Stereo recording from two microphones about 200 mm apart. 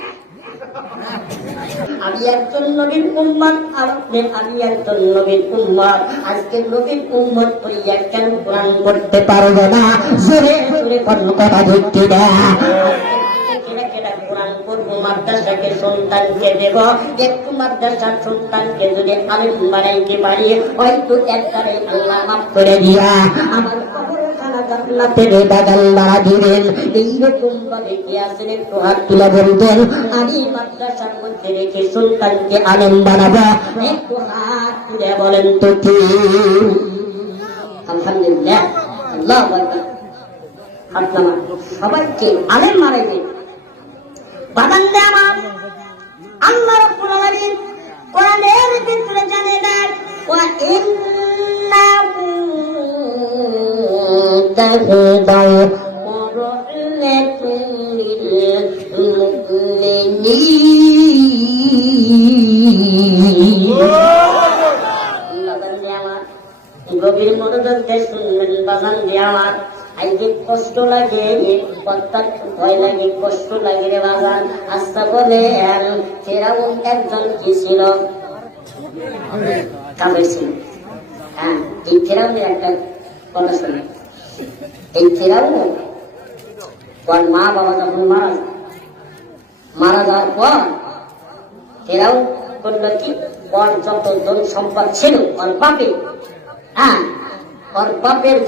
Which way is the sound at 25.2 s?
15° right (ahead or behind).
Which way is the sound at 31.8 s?
15° right (ahead or behind).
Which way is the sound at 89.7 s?
15° right (ahead or behind).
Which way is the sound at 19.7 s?
15° right (ahead or behind).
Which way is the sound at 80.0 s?
15° right (ahead or behind).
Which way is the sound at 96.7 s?
15° right (ahead or behind).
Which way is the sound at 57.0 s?
15° right (ahead or behind).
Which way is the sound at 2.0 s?
15° right (ahead or behind).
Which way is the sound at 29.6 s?
15° right (ahead or behind).